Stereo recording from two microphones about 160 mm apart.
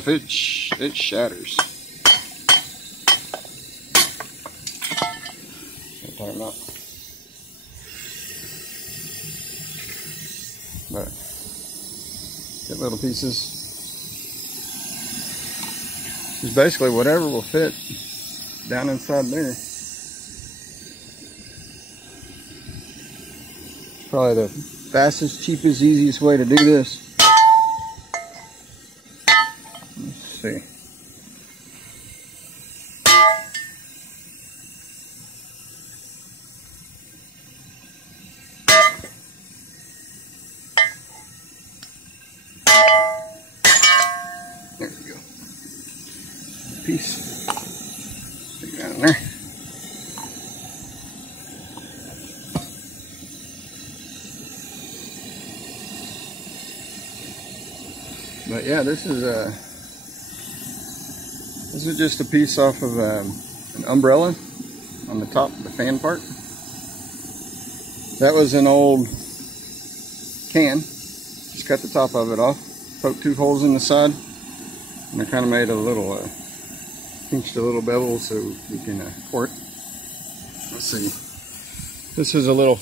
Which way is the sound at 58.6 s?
15° right (ahead or behind).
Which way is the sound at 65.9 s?
Centre (ahead or behind).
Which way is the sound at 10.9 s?
Centre (ahead or behind).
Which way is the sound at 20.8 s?
15° right (ahead or behind).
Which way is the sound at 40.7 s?
30° left (ahead or behind).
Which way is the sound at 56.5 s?
30° right (ahead or behind).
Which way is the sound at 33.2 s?
30° left (ahead or behind).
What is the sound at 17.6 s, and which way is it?
Snake, 10° left (ahead or behind).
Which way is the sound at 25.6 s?
35° right (ahead or behind).